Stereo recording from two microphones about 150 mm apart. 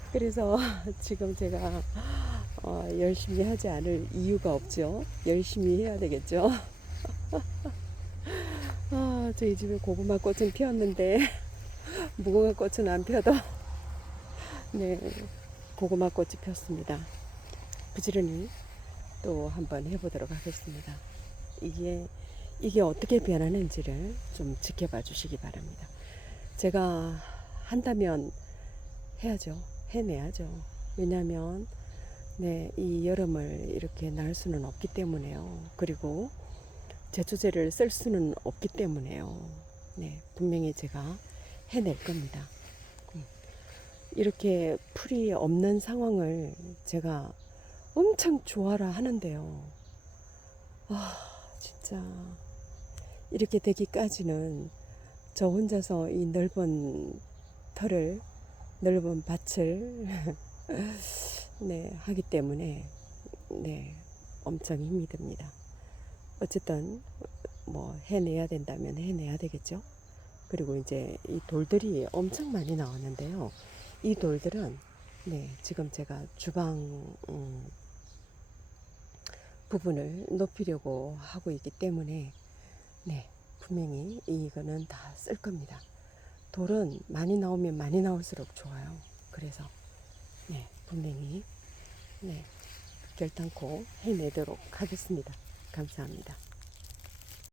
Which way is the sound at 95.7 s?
10° right (ahead or behind).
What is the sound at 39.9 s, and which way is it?
Speech, 10° right (ahead or behind).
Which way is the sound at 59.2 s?
15° right (ahead or behind).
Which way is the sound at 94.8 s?
60° left (ahead or behind).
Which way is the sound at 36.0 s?
25° right (ahead or behind).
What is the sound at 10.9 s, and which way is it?
Speech, 15° right (ahead or behind).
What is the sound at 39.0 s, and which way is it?
Cricket, 10° right (ahead or behind).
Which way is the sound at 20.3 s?
75° left (ahead or behind).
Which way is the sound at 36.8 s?
10° right (ahead or behind).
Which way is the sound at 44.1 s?
5° right (ahead or behind).